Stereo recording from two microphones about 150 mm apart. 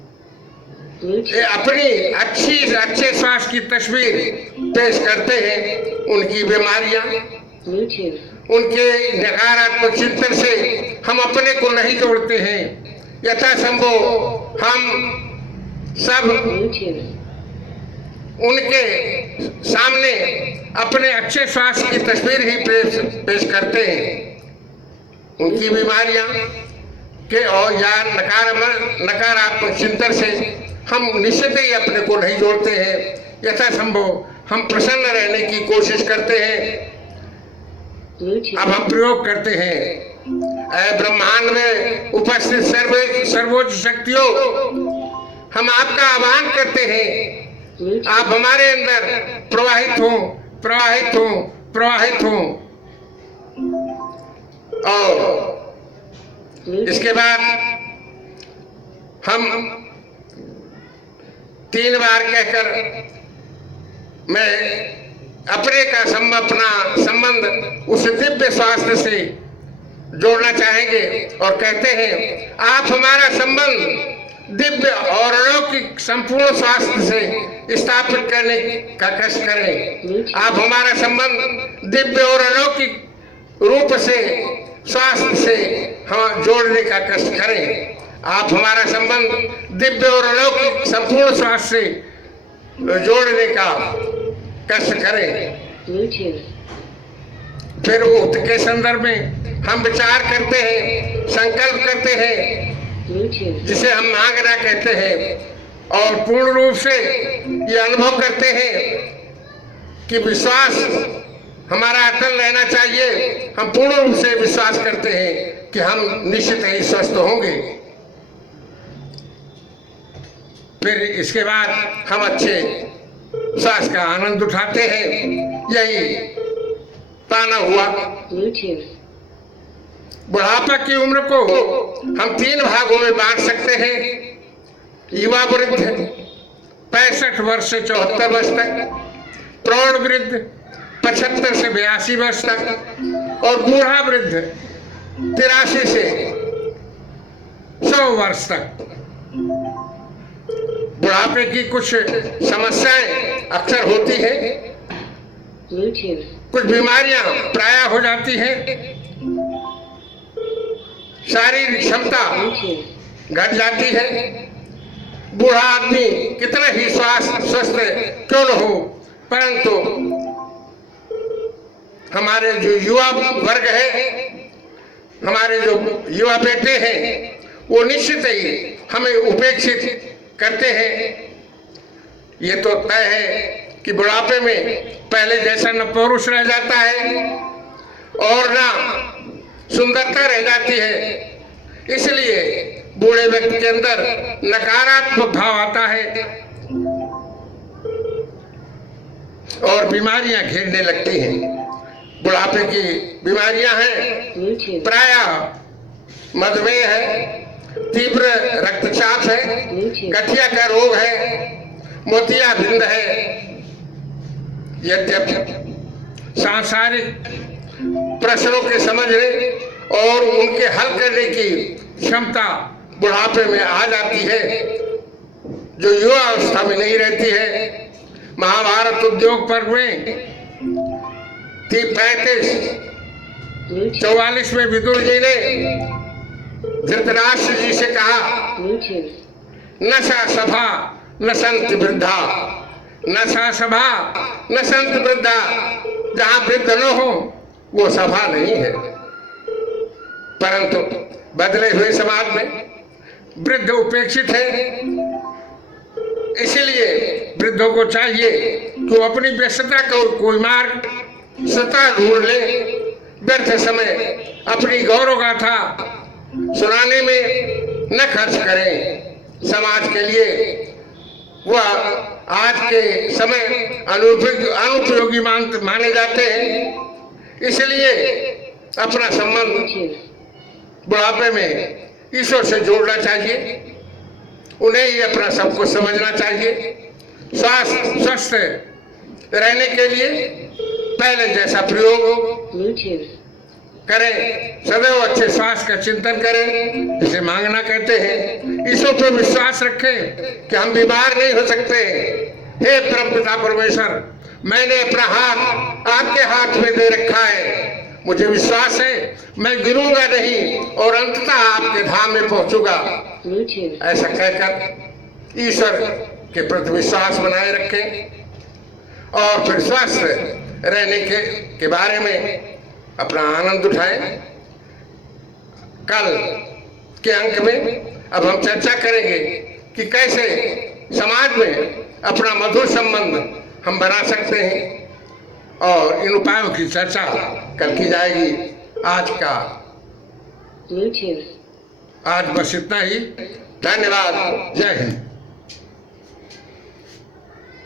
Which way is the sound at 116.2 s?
20° left (ahead or behind).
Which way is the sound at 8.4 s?
15° left (ahead or behind).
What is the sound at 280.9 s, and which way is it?
A man's voice, 10° left (ahead or behind).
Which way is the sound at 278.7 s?
5° left (ahead or behind).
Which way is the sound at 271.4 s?
15° left (ahead or behind).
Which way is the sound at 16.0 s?
10° left (ahead or behind).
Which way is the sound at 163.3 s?
10° left (ahead or behind).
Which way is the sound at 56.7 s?
5° left (ahead or behind).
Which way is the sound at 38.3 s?
5° left (ahead or behind).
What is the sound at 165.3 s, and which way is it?
A man's voice, 15° left (ahead or behind).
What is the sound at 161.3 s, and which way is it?
A man's voice, 5° left (ahead or behind).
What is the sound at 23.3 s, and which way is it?
A man's voice, 5° left (ahead or behind).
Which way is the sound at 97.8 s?
5° left (ahead or behind).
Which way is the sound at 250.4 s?
10° left (ahead or behind).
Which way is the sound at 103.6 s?
10° left (ahead or behind).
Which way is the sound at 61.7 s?
10° left (ahead or behind).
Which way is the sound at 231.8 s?
10° left (ahead or behind).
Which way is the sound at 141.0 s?
5° left (ahead or behind).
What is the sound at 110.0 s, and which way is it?
A man's voice, 15° left (ahead or behind).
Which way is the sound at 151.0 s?
5° left (ahead or behind).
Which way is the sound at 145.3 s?
20° left (ahead or behind).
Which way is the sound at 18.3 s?
10° left (ahead or behind).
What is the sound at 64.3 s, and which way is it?
A man's voice, 5° left (ahead or behind).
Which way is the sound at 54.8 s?
10° left (ahead or behind).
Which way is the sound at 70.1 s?
5° left (ahead or behind).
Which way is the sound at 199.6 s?
15° left (ahead or behind).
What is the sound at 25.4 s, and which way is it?
A man's voice, 20° left (ahead or behind).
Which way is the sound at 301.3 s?
10° left (ahead or behind).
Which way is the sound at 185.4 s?
5° left (ahead or behind).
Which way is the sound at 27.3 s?
15° left (ahead or behind).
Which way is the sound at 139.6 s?
10° left (ahead or behind).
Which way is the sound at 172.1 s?
15° left (ahead or behind).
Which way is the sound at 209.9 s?
20° left (ahead or behind).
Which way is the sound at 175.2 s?
10° left (ahead or behind).